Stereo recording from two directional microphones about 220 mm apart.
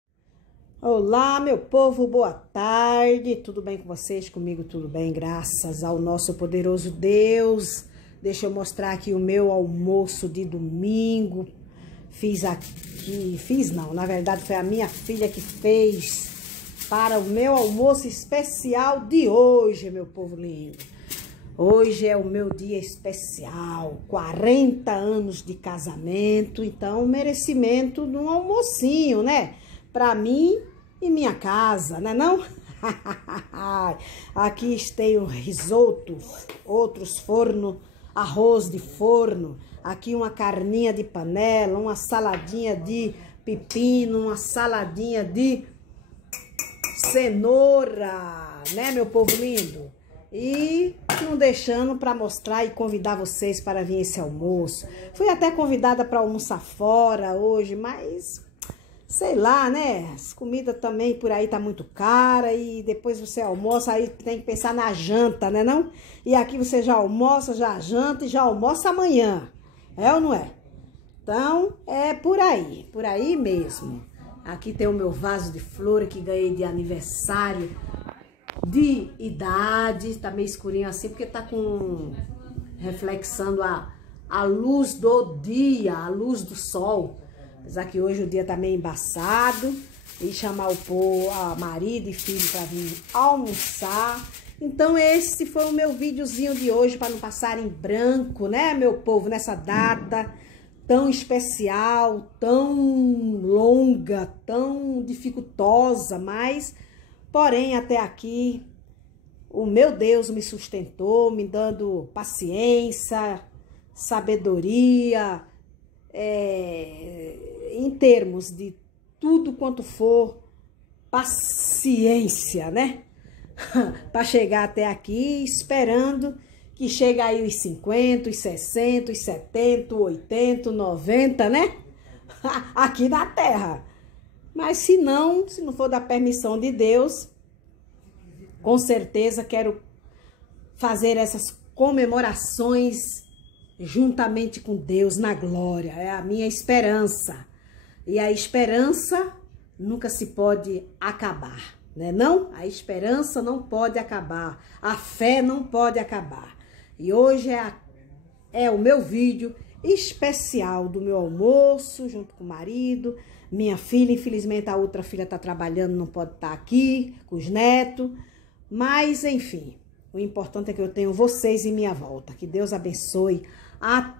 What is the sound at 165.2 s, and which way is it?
Speech, 45° left (ahead or behind).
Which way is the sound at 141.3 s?
40° left (ahead or behind).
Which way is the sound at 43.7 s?
35° left (ahead or behind).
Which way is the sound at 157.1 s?
40° left (ahead or behind).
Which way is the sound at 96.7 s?
30° left (ahead or behind).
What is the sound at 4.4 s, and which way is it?
A woman's voice, 35° left (ahead or behind).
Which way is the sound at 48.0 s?
35° left (ahead or behind).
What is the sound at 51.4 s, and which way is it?
A woman's voice, 30° left (ahead or behind).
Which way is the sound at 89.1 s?
40° left (ahead or behind).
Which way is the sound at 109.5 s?
30° left (ahead or behind).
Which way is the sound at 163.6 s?
30° left (ahead or behind).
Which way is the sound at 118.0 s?
30° left (ahead or behind).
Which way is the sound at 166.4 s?
35° left (ahead or behind).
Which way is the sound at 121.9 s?
30° left (ahead or behind).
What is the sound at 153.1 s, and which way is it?
A woman's voice, 40° left (ahead or behind).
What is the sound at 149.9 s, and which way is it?
Speech, 40° left (ahead or behind).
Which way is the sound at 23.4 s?
25° left (ahead or behind).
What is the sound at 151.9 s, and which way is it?
Speech, 35° left (ahead or behind).